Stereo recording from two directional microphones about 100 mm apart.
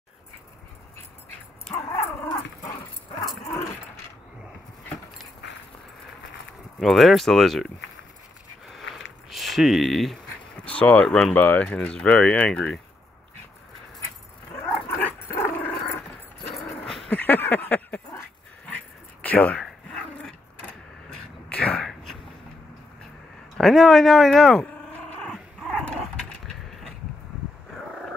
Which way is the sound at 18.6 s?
15° left (ahead or behind).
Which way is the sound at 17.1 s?
15° left (ahead or behind).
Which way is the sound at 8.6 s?
Centre (ahead or behind).